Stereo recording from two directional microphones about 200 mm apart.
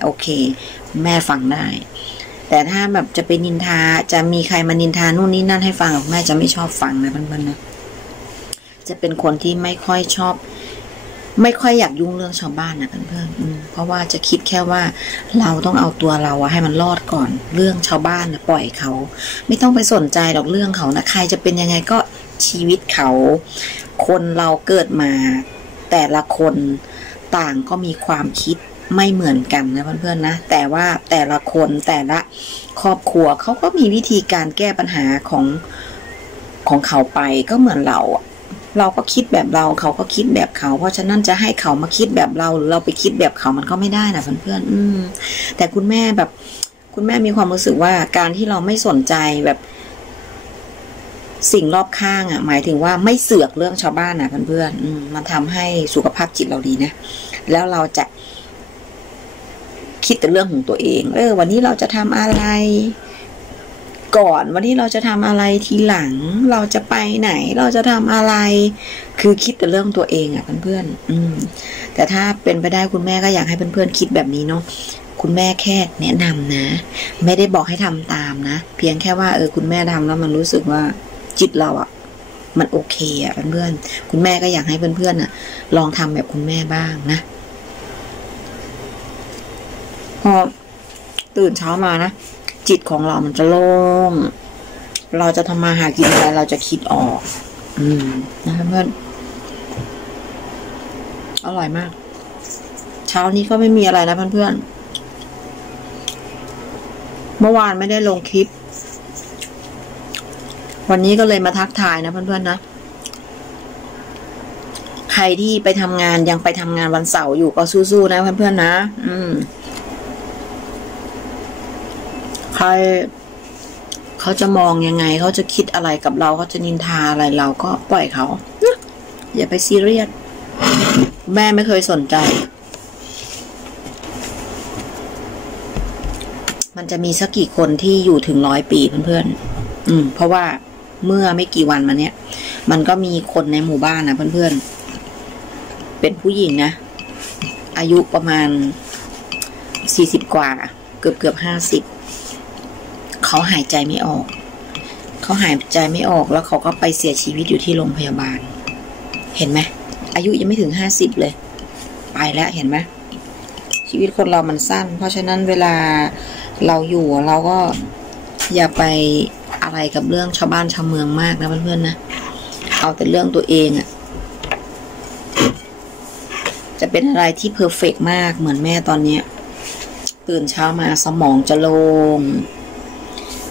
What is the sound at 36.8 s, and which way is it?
Speech, 15° right (ahead or behind).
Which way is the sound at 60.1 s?
15° right (ahead or behind).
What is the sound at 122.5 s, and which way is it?
A woman's voice, 20° right (ahead or behind).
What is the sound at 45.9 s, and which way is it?
A woman's voice, 10° right (ahead or behind).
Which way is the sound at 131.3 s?
10° right (ahead or behind).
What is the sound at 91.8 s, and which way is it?
Speech, 10° right (ahead or behind).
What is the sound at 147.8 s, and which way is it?
Speech, 10° right (ahead or behind).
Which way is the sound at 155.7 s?
10° right (ahead or behind).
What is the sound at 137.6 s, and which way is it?
Speech, 15° right (ahead or behind).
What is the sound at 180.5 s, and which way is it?
Speech, 15° right (ahead or behind).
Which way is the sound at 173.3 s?
10° right (ahead or behind).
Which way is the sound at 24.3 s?
15° right (ahead or behind).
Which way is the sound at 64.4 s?
10° right (ahead or behind).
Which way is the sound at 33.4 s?
15° right (ahead or behind).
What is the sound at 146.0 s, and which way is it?
Speech, 10° right (ahead or behind).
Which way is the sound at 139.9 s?
10° right (ahead or behind).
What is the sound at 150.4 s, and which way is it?
Speech, 10° right (ahead or behind).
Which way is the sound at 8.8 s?
10° right (ahead or behind).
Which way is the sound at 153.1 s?
15° right (ahead or behind).